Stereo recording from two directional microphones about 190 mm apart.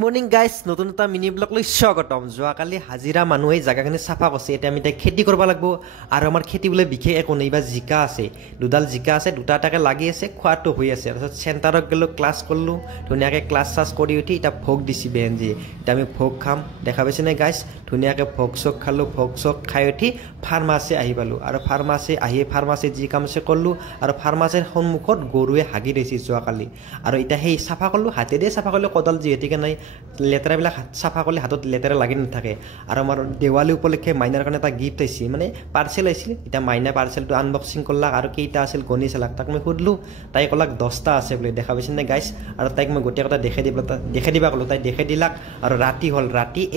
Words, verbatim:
morning guys নতুন এটা mini blog লৈ স্বাগতম যোৱাকালি হাজিৰা মানুহে জাগাখিনি সাফা কৰিছে এটা আমি তাই খেতি কৰিব লাগিব আৰু আমাৰ খেতি বলে বিখে একো নাই বা জিকা আছে দুডাল জিকা আছে দুটা টাকে লাগি আছে খোৱাটো হৈ আছে তাৰপিছত চেণ্টাৰত গলো ক্লাছ কৰলো ধুনিয়াকে ক্লাছ সাস কৰি উঠি এটা ভোগ দিছি বেনজি এটা আমি ভোগ খাম দেখা পাইছে না গাইস ধুনিয়াকে ভোগ চক খালো ভোগ চক খাই উঠি ফাৰ্মাসী আহি পালো আৰু ফাৰ্মাসী আহি ফাৰ্মাসী জি কামছে কৰলো আৰু ফাৰ্মাসীৰ সন্মুখত গৰুৱে হাগি দিছি যোৱাকালি আৰু এটা হেই সাফা কৰলো হাতে দে সাফা কৰলো কদাল জিহেতিকে নাই লেতেৰা বিলাক সাফা করলে হাতত লেতেৰা লাগি নাথাকে আৰু আমাৰ দেৱালী উপলক্ষে মাইনাৰ কাৰণে এটা গিফট আইছি মানে পাৰ্সেল আইছিল এটা মাইনা পাৰ্সেলটো আনবক্সিং কৰলা আৰু কেইটা আছিল গনি চালাক তাক মই খুদলু তাই কলাক দহটা আছে বুলি দেখা পাইছেনে গাইস আৰু তাইক মই গোটেই কথা দেখাই দিবা দেখাই দিবা কলো তাই দেখাই দিলাক আৰু ৰাতি হল ৰাতি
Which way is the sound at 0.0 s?
50° right (ahead or behind).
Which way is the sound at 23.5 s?
40° right (ahead or behind).